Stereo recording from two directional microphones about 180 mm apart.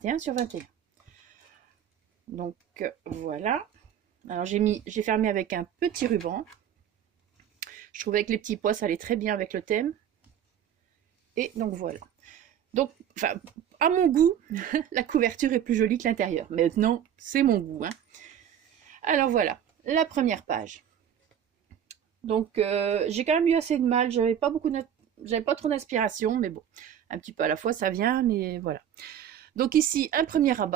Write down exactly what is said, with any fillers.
et un sur vingt et un. Donc voilà. Alors j'ai mis, j'ai fermé avec un petit ruban. Je trouvais que les petits pois ça allait très bien avec le thème. Et donc voilà. Donc, enfin, à mon goût, la couverture est plus jolie que l'intérieur. Maintenant, c'est mon goût. Hein. Alors voilà, la première page. Donc euh, j'ai quand même eu assez de mal. J'avais pas beaucoup, j'avais pas trop d'inspiration, mais bon, un petit peu à la fois ça vient, mais voilà. Donc ici un premier rabat.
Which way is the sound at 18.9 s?
45° right (ahead or behind).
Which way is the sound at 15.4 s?
45° right (ahead or behind).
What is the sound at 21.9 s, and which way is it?
Speech, 35° right (ahead or behind).